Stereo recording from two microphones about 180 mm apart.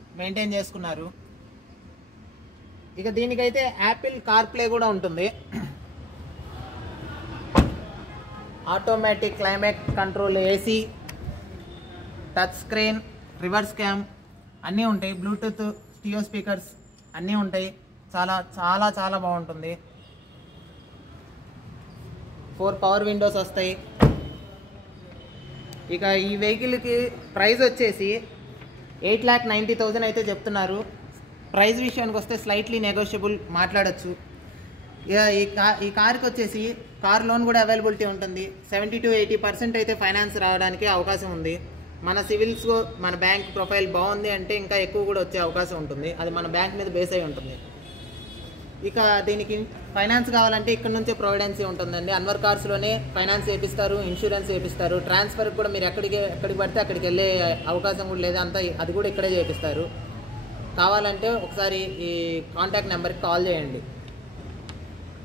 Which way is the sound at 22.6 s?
25° right (ahead or behind).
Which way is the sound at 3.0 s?
45° right (ahead or behind).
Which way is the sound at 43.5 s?
40° right (ahead or behind).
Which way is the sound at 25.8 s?
25° right (ahead or behind).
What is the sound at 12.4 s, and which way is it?
A woman's voice, 5° right (ahead or behind).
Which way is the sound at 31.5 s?
35° right (ahead or behind).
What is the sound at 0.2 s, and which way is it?
A woman's voice, 40° right (ahead or behind).